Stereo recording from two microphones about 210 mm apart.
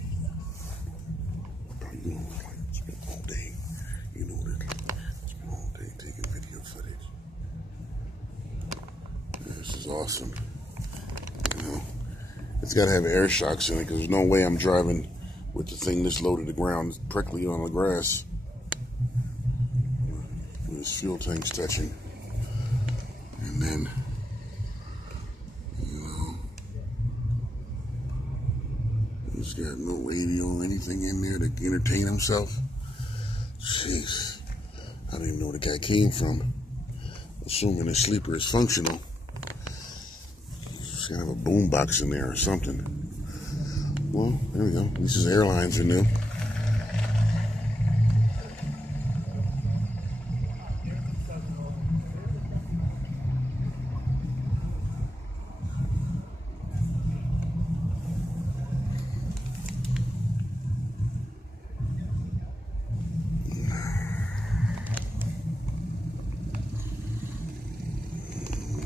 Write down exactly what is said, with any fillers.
Probably going to like spend all day, you know, that spend all day taking video footage. This is awesome. You know, it's got to have air shocks in it because there's no way I'm driving with the thing this low to the ground, prickly on the grass. With this fuel tank's touching. And then, you know, he's got no radio or anything in there to entertain himself. Jeez. I don't even know where the guy came from. Assuming the sleeper is functional. He's gonna have a boom box in there or something. Well, there we go. At least his airlines are new.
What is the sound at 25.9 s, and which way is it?
Snoring, 25° right (ahead or behind).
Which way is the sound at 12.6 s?
15° left (ahead or behind).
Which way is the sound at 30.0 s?
20° left (ahead or behind).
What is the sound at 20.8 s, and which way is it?
Speech, 15° left (ahead or behind).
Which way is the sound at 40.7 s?
20° left (ahead or behind).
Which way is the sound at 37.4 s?
30° left (ahead or behind).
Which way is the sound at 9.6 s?
20° right (ahead or behind).